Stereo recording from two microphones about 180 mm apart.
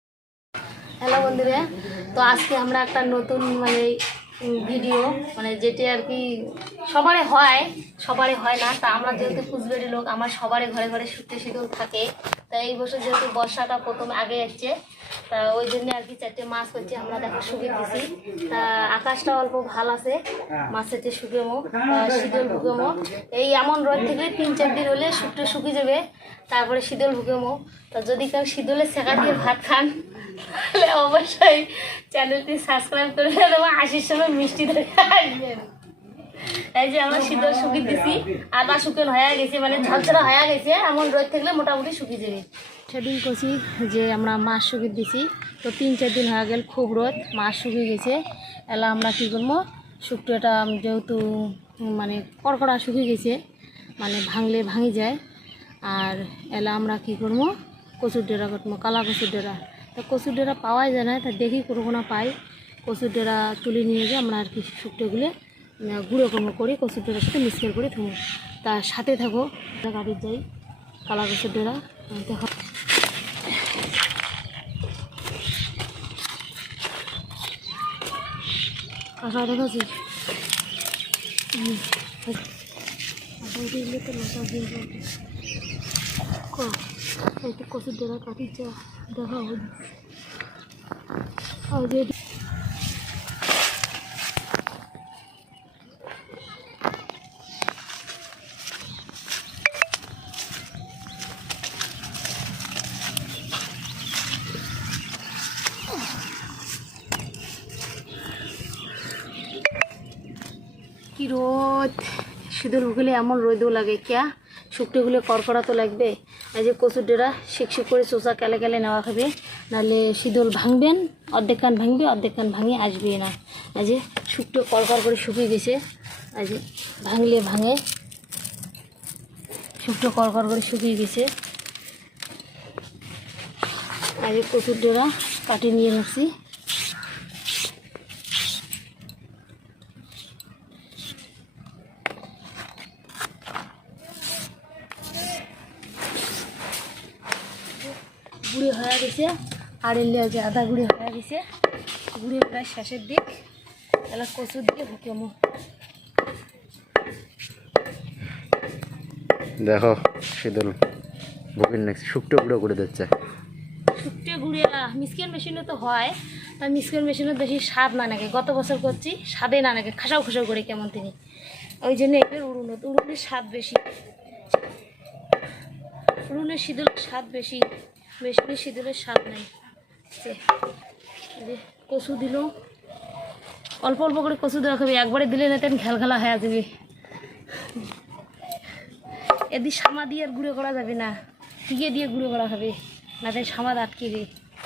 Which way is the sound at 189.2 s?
Centre (ahead or behind).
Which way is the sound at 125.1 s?
5° left (ahead or behind).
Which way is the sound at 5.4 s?
Centre (ahead or behind).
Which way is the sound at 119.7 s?
20° left (ahead or behind).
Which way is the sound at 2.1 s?
Centre (ahead or behind).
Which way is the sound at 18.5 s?
10° right (ahead or behind).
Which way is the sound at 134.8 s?
30° left (ahead or behind).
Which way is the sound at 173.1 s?
Centre (ahead or behind).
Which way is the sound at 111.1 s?
5° left (ahead or behind).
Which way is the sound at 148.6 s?
Centre (ahead or behind).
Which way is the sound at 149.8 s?
15° right (ahead or behind).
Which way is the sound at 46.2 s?
Centre (ahead or behind).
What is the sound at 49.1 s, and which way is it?
Speech, 20° left (ahead or behind).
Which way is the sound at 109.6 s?
50° right (ahead or behind).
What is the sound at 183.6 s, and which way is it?
Speech, 5° right (ahead or behind).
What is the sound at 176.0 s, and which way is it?
Speech, 5° left (ahead or behind).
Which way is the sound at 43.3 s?
40° left (ahead or behind).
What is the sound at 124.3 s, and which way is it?
A woman's voice, 40° left (ahead or behind).